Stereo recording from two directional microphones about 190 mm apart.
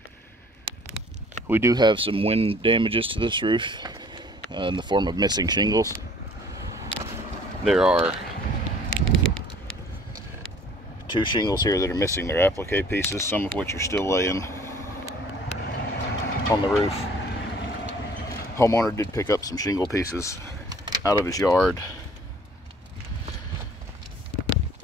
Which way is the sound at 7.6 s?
Centre (ahead or behind).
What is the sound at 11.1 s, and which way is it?
Speech, 25° left (ahead or behind).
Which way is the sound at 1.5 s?
15° right (ahead or behind).